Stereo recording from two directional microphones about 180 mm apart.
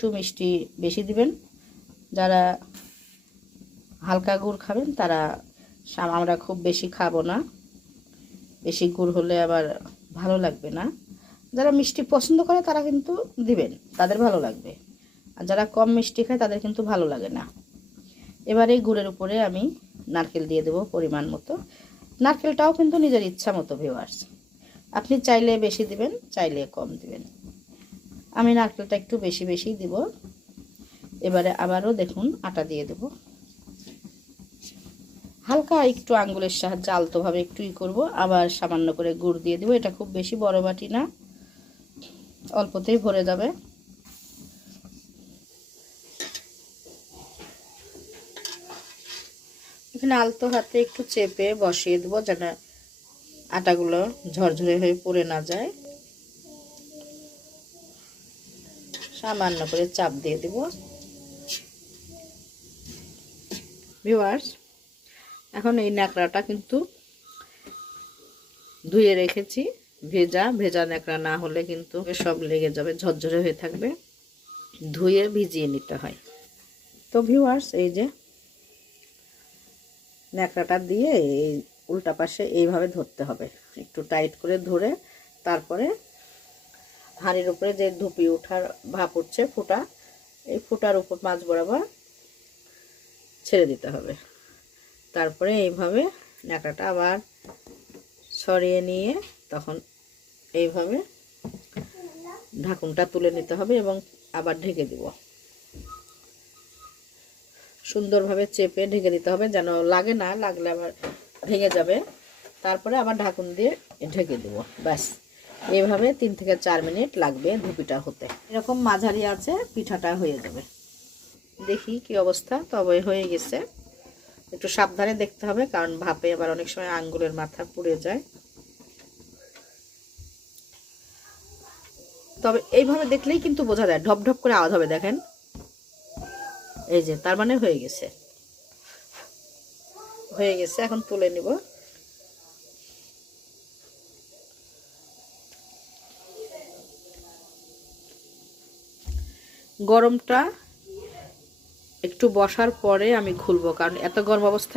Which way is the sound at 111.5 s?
35° left (ahead or behind).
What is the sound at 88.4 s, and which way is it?
Speech, 20° left (ahead or behind).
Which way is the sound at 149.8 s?
Centre (ahead or behind).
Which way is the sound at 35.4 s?
Centre (ahead or behind).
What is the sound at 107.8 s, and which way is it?
Speech, 30° left (ahead or behind).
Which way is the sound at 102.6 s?
35° left (ahead or behind).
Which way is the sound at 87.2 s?
20° left (ahead or behind).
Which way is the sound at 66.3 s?
5° left (ahead or behind).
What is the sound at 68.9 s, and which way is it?
Speech, centre (ahead or behind).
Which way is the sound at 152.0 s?
Centre (ahead or behind).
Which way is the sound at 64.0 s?
Centre (ahead or behind).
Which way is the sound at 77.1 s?
15° left (ahead or behind).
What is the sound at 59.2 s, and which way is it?
Speech, centre (ahead or behind).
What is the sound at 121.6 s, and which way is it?
Speech, centre (ahead or behind).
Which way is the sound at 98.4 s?
40° left (ahead or behind).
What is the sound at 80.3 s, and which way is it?
Speech, 15° left (ahead or behind).